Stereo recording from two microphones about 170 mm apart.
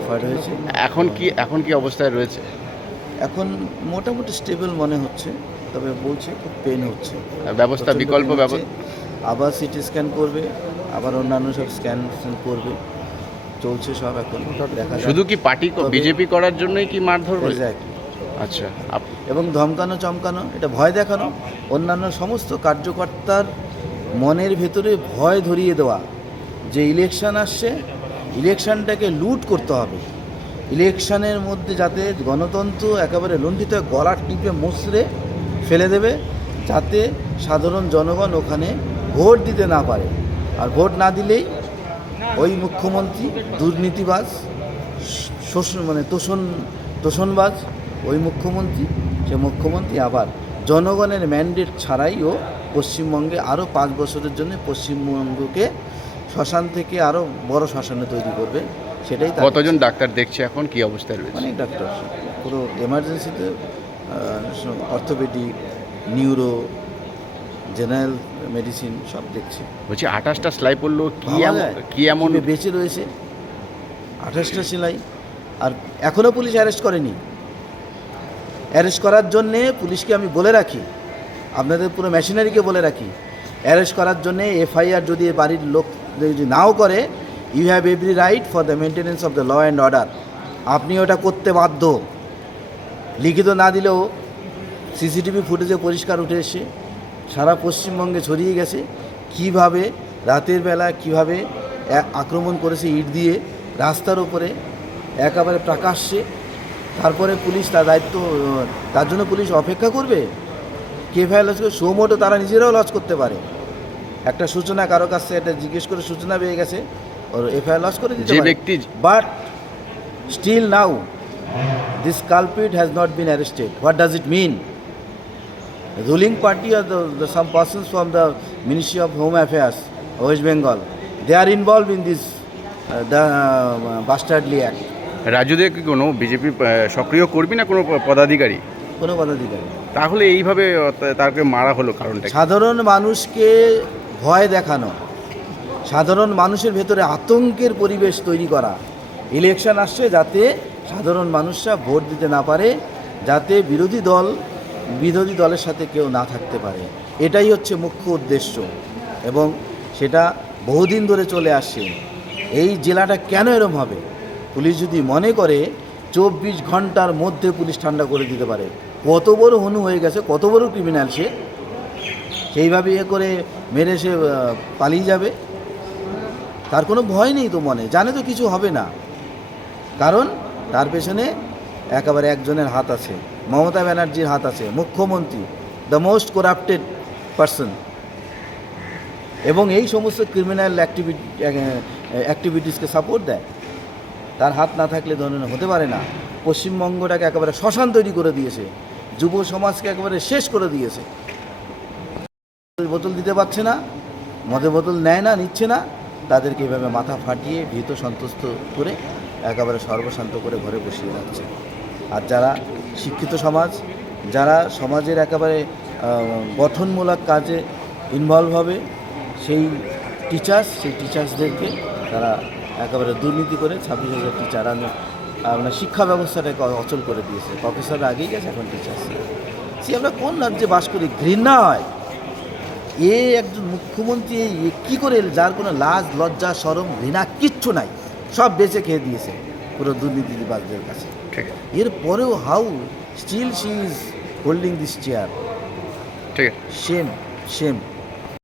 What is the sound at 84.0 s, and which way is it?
A man's voice, 5° right (ahead or behind).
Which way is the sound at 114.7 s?
20° right (ahead or behind).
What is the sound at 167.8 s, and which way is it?
A man's voice, 25° right (ahead or behind).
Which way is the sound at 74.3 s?
Centre (ahead or behind).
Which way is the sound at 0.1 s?
5° right (ahead or behind).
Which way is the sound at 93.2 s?
Centre (ahead or behind).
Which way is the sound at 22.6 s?
Centre (ahead or behind).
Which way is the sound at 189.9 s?
5° right (ahead or behind).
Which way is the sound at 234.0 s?
25° right (ahead or behind).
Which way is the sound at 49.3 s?
30° right (ahead or behind).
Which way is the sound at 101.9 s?
20° right (ahead or behind).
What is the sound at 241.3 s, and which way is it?
A man's voice, 5° right (ahead or behind).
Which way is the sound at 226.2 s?
25° right (ahead or behind).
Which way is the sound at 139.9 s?
10° right (ahead or behind).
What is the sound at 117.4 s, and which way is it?
A man's voice, 25° right (ahead or behind).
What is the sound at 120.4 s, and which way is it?
A man's voice, 30° right (ahead or behind).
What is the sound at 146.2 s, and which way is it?
A man's voice, centre (ahead or behind).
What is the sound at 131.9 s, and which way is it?
A man's voice, 25° right (ahead or behind).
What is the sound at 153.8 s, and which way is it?
A man's voice, 5° right (ahead or behind).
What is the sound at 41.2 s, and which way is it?
Speech, 25° right (ahead or behind).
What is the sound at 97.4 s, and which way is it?
A man's voice, 30° right (ahead or behind).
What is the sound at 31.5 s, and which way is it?
Speech, 25° right (ahead or behind).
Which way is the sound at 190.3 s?
25° right (ahead or behind).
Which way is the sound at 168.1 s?
5° right (ahead or behind).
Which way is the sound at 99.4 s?
5° right (ahead or behind).